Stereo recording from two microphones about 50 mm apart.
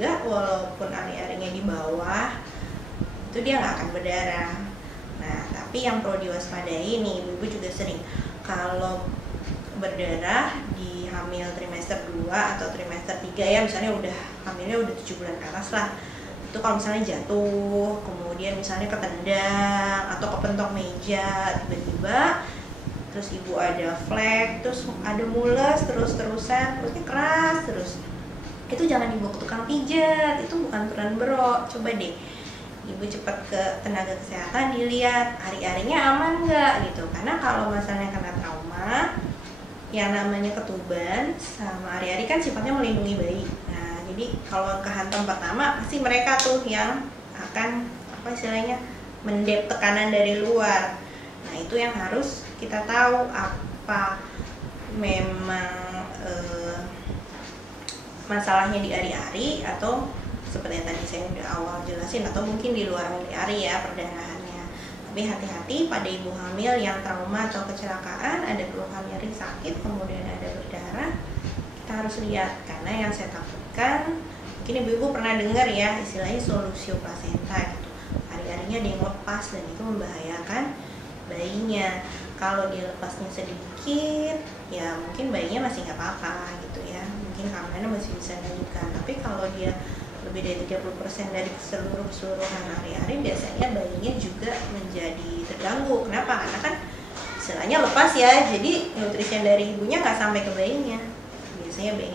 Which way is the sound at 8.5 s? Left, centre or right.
Centre.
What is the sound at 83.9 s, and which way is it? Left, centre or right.
A woman's voice, centre.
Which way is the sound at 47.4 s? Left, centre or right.
Centre.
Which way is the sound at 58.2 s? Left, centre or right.
Centre.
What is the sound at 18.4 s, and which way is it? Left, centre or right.
A woman's voice, centre.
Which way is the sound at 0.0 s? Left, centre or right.
Centre.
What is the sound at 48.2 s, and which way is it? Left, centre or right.
A woman's voice, centre.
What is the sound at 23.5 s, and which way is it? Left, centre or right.
A woman's voice, centre.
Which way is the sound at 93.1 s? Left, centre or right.
Centre.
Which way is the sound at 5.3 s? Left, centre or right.
Centre.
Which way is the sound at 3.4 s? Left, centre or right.
Centre.